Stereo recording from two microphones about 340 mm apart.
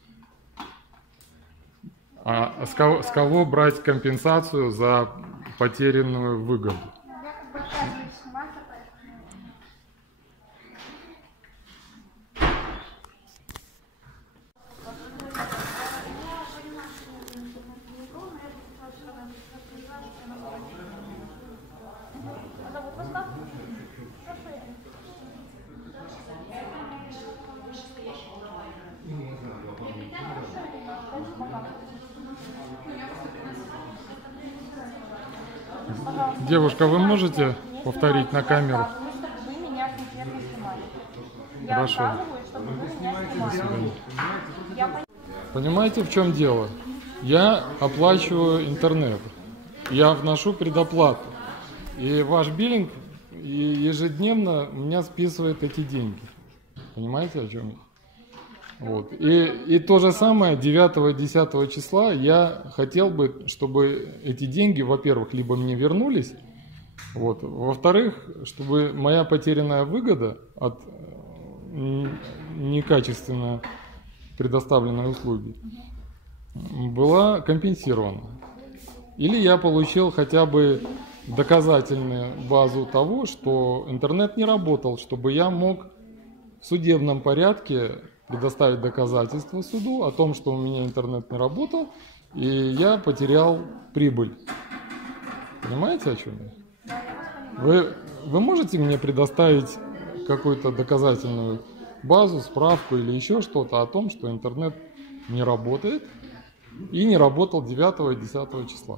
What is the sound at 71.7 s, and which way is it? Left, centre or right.
Speech, right.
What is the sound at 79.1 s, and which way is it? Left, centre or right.
Speech, centre.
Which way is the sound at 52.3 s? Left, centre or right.
Centre.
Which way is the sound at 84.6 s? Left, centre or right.
Right.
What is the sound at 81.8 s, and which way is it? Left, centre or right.
Speech, right.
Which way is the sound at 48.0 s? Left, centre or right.
Centre.